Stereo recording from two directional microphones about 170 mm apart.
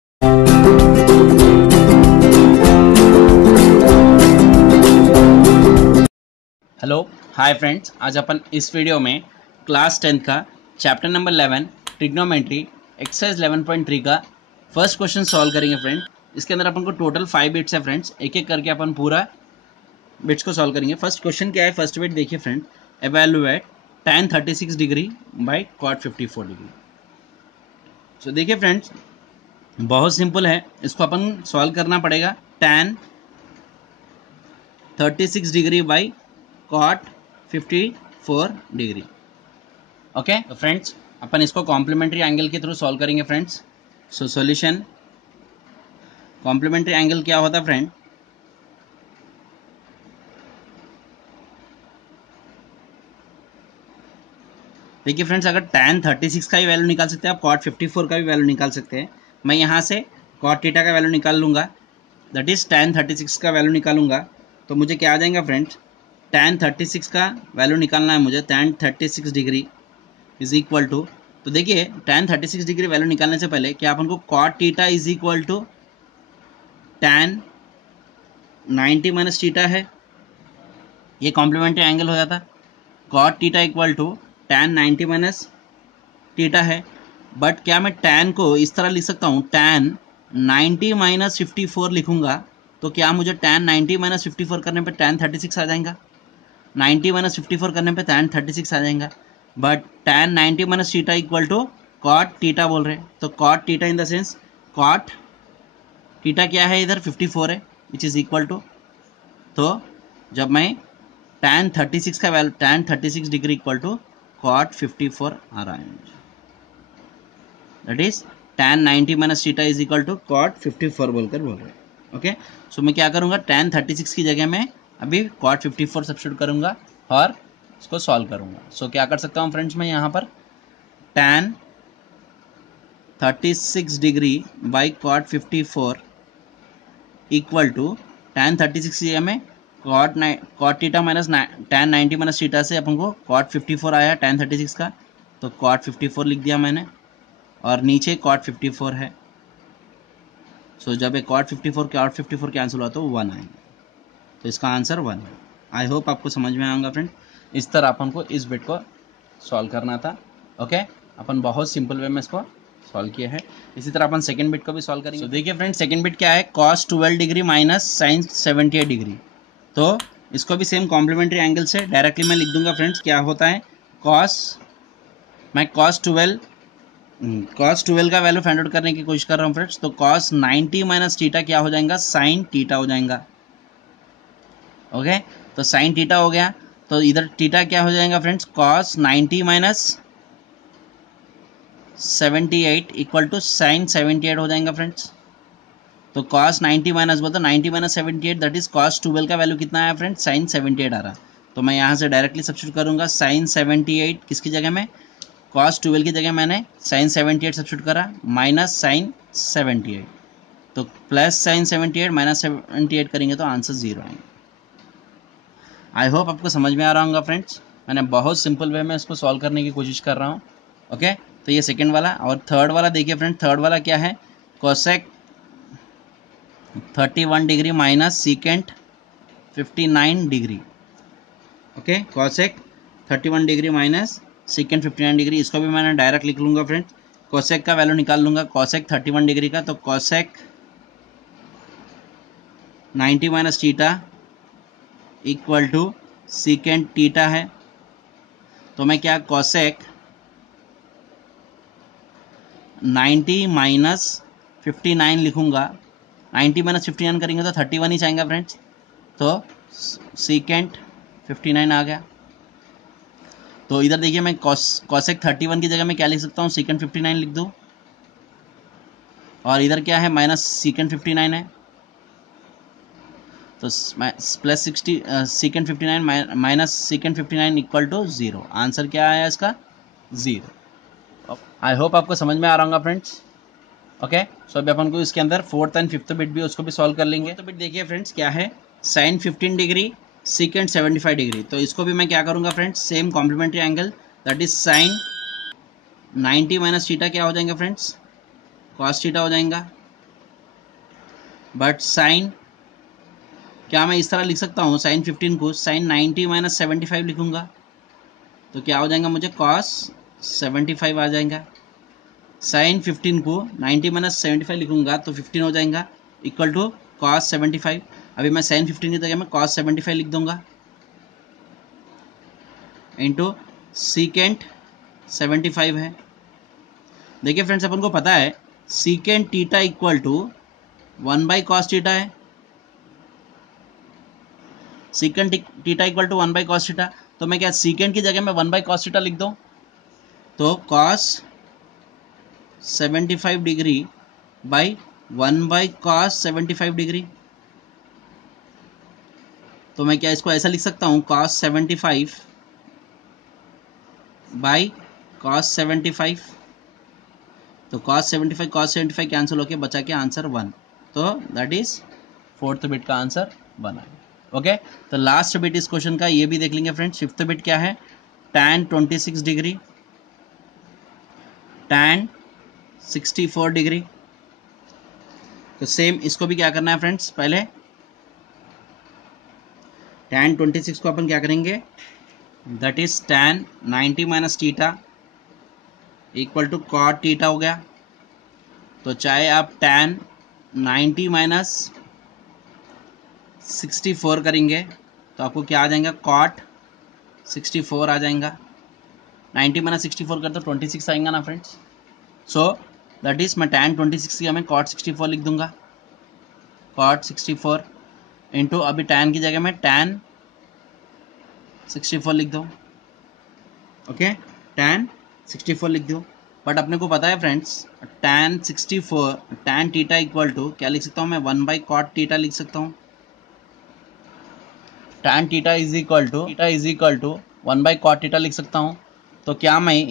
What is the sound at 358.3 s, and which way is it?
Speech, 50° left (ahead or behind).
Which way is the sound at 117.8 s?
40° left (ahead or behind).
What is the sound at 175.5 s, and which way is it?
Speech, 50° left (ahead or behind).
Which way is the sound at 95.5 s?
40° left (ahead or behind).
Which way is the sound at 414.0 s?
45° left (ahead or behind).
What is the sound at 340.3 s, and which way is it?
Speech, 50° left (ahead or behind).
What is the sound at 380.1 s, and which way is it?
Speech, 50° left (ahead or behind).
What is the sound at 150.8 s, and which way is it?
Speech, 45° left (ahead or behind).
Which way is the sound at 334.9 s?
45° left (ahead or behind).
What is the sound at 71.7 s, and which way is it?
Speech, 45° left (ahead or behind).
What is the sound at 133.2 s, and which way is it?
Speech, 45° left (ahead or behind).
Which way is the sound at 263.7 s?
45° left (ahead or behind).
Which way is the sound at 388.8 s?
45° left (ahead or behind).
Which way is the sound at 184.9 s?
50° left (ahead or behind).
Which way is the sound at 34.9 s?
45° left (ahead or behind).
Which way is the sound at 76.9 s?
50° left (ahead or behind).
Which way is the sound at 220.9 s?
45° left (ahead or behind).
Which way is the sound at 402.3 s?
45° left (ahead or behind).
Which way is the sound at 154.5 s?
45° left (ahead or behind).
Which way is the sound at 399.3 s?
40° left (ahead or behind).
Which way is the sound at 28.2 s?
40° left (ahead or behind).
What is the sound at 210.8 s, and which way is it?
Speech, 45° left (ahead or behind).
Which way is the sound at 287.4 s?
35° left (ahead or behind).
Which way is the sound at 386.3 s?
45° left (ahead or behind).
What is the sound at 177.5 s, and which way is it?
Speech, 45° left (ahead or behind).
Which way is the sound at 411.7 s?
40° left (ahead or behind).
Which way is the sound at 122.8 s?
40° left (ahead or behind).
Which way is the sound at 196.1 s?
45° left (ahead or behind).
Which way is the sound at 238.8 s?
45° left (ahead or behind).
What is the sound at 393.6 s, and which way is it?
Speech, 40° left (ahead or behind).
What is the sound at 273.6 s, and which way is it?
Speech, 45° left (ahead or behind).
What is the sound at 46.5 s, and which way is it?
A man's voice, 50° left (ahead or behind).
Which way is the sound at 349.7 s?
50° left (ahead or behind).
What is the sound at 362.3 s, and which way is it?
Speech, 35° left (ahead or behind).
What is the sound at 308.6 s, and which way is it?
Speech, 50° left (ahead or behind).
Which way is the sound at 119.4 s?
40° left (ahead or behind).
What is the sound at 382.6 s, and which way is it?
Speech, 40° left (ahead or behind).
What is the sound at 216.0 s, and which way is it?
A man's voice, 45° left (ahead or behind).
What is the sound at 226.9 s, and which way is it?
Speech, 50° left (ahead or behind).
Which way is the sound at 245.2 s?
50° left (ahead or behind).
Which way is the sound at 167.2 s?
50° left (ahead or behind).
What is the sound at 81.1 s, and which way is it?
Speech, 40° left (ahead or behind).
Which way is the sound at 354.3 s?
50° left (ahead or behind).